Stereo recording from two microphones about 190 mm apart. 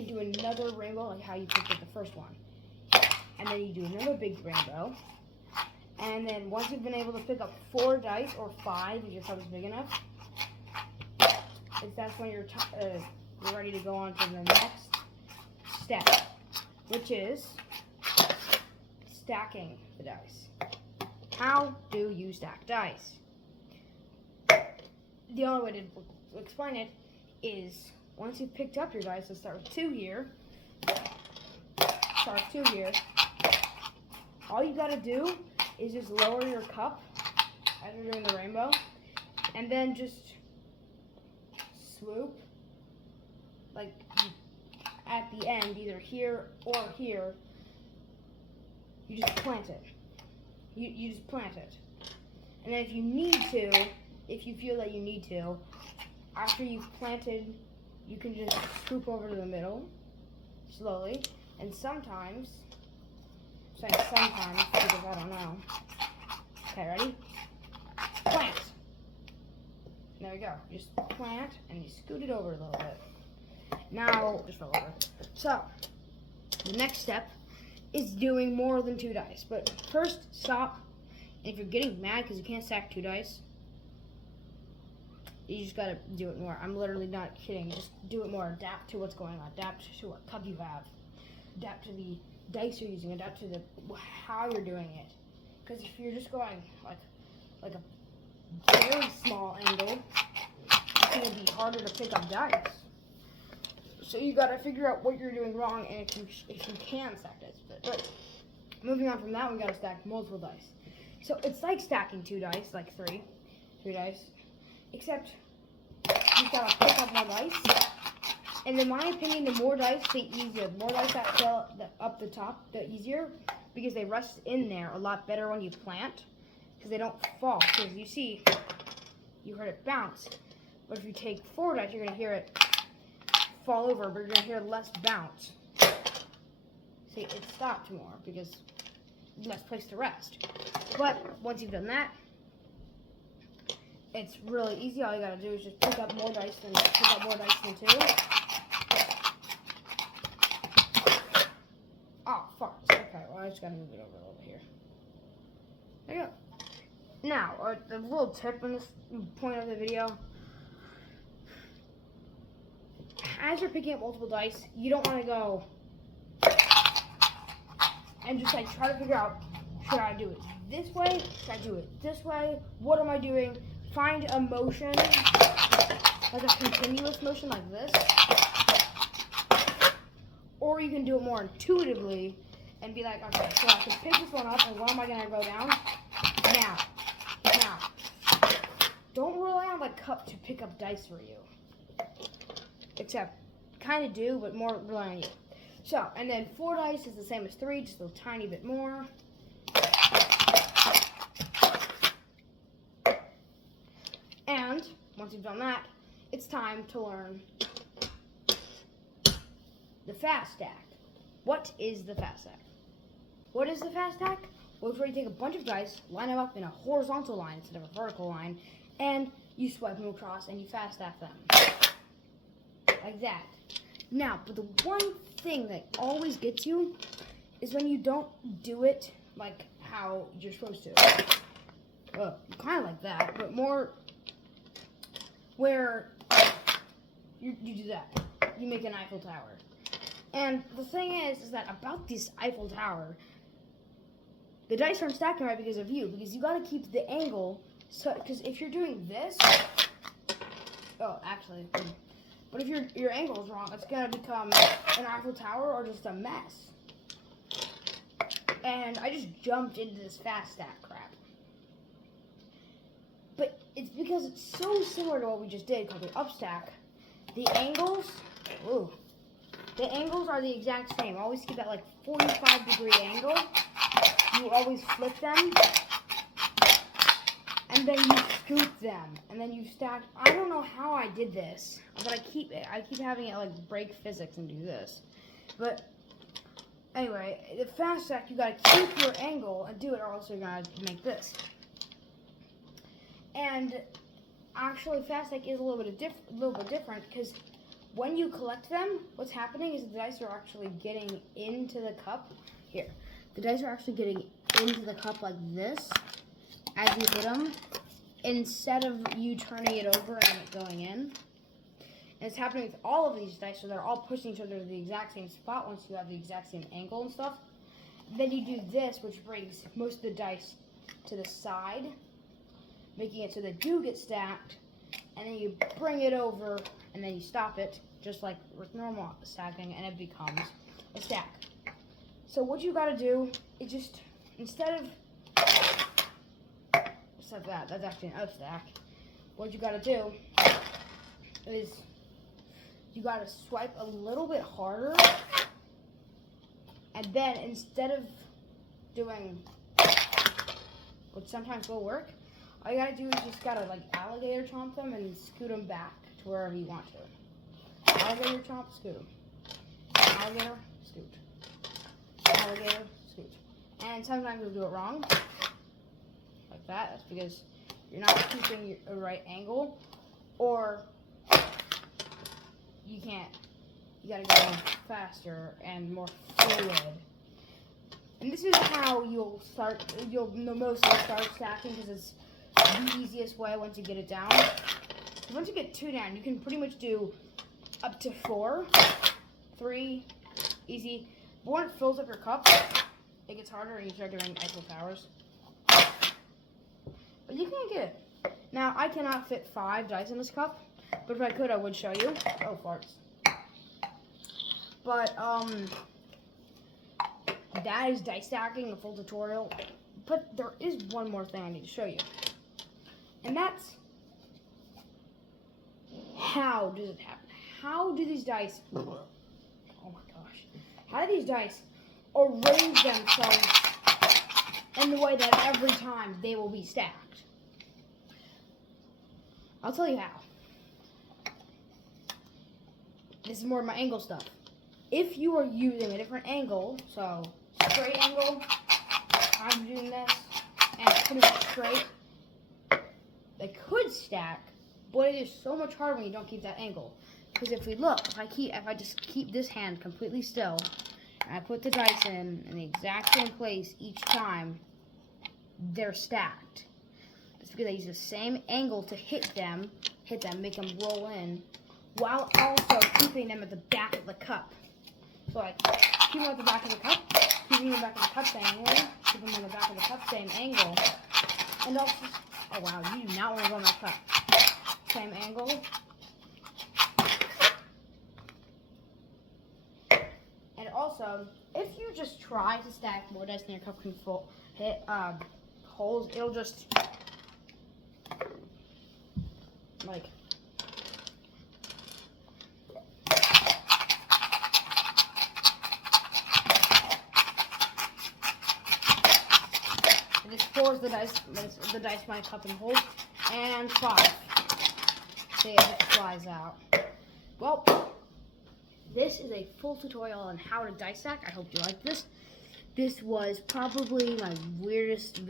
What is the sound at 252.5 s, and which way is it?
A woman's voice, 10° right (ahead or behind).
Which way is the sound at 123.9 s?
5° left (ahead or behind).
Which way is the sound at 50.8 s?
15° right (ahead or behind).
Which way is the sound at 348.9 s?
15° right (ahead or behind).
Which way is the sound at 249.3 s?
5° right (ahead or behind).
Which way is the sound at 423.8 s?
Centre (ahead or behind).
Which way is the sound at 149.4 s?
20° right (ahead or behind).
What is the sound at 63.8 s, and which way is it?
A woman's voice, 10° right (ahead or behind).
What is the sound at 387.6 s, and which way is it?
Dishes, 15° right (ahead or behind).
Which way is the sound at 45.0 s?
15° right (ahead or behind).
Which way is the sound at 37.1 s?
15° left (ahead or behind).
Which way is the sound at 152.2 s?
5° right (ahead or behind).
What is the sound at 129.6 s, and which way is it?
A woman's voice, 10° right (ahead or behind).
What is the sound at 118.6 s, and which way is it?
Speech, 15° right (ahead or behind).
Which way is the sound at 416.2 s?
10° right (ahead or behind).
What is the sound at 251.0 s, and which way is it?
A woman's voice, 10° right (ahead or behind).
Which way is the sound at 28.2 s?
10° right (ahead or behind).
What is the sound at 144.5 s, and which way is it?
Speech, 10° right (ahead or behind).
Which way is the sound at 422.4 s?
5° right (ahead or behind).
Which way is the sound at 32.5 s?
15° right (ahead or behind).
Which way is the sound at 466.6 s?
15° right (ahead or behind).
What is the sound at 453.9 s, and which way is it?
Speech, 15° right (ahead or behind).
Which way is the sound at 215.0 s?
10° right (ahead or behind).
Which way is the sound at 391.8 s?
10° right (ahead or behind).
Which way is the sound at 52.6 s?
15° right (ahead or behind).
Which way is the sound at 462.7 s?
5° left (ahead or behind).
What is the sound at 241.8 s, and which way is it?
A woman's voice, 5° right (ahead or behind).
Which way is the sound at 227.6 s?
5° right (ahead or behind).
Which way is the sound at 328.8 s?
5° right (ahead or behind).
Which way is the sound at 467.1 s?
10° right (ahead or behind).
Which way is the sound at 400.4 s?
Centre (ahead or behind).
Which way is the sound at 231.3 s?
5° right (ahead or behind).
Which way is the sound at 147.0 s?
5° left (ahead or behind).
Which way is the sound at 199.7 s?
5° right (ahead or behind).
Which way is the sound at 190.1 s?
5° right (ahead or behind).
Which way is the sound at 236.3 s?
10° right (ahead or behind).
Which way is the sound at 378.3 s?
5° right (ahead or behind).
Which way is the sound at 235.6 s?
5° right (ahead or behind).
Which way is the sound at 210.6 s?
10° right (ahead or behind).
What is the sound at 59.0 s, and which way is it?
A woman's voice, 10° right (ahead or behind).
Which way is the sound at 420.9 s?
15° right (ahead or behind).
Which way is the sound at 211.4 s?
5° right (ahead or behind).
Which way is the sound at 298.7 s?
10° right (ahead or behind).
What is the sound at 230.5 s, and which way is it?
Speech, 20° right (ahead or behind).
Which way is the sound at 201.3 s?
20° right (ahead or behind).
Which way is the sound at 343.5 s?
10° right (ahead or behind).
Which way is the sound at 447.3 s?
10° right (ahead or behind).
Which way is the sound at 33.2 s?
5° right (ahead or behind).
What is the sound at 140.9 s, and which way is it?
Speech, 10° right (ahead or behind).